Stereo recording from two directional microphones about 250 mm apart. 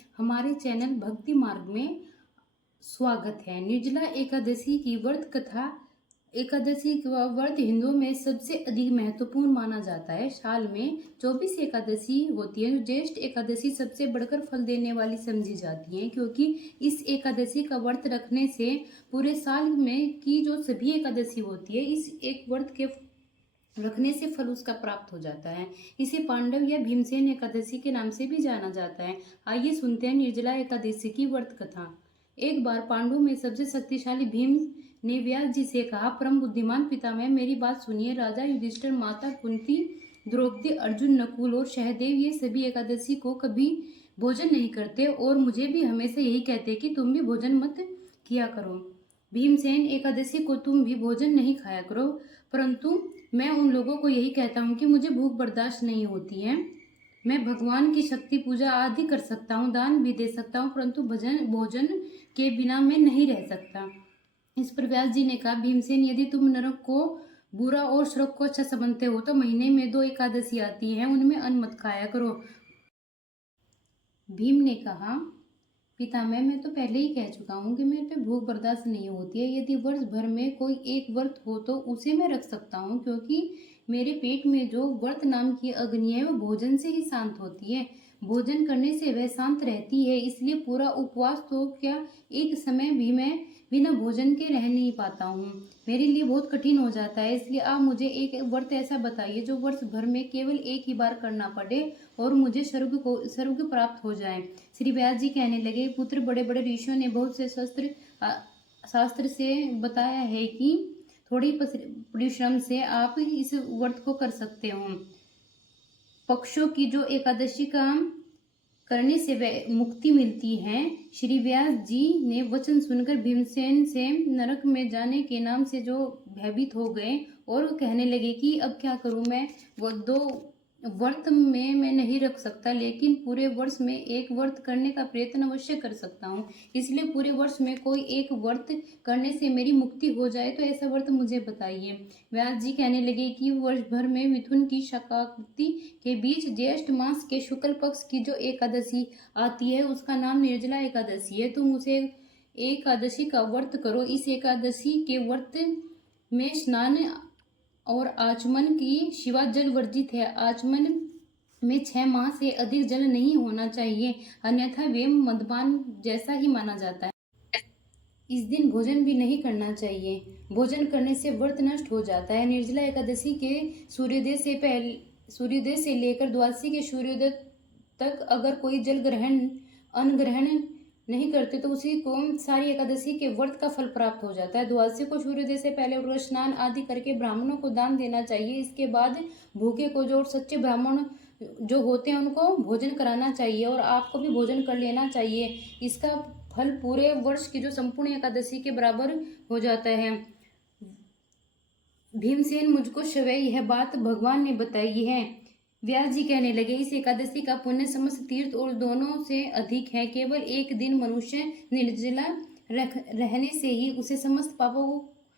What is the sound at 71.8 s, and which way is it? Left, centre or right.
A woman's voice, left.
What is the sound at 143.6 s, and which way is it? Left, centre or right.
A woman's voice, left.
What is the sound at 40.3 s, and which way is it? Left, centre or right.
A woman's voice, left.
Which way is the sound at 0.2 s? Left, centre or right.
Left.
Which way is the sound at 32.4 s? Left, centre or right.
Left.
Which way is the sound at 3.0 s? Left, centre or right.
Left.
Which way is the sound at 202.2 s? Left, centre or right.
Left.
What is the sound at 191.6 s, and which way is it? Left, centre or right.
A woman's voice, left.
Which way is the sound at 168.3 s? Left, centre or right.
Left.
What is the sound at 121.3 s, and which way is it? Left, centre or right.
A woman's voice, left.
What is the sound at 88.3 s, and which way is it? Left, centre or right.
A woman's voice, left.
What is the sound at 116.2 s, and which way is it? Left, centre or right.
A woman's voice, left.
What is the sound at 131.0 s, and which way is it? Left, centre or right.
A woman's voice, left.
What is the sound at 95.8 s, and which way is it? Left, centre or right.
A woman's voice, left.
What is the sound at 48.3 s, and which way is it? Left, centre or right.
A woman's voice, left.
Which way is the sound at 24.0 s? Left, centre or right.
Left.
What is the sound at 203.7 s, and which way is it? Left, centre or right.
A woman's voice, left.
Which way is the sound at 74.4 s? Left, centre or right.
Left.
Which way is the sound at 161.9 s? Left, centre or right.
Left.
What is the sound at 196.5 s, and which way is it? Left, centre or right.
A woman's voice, left.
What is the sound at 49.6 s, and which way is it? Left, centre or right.
A woman's voice, left.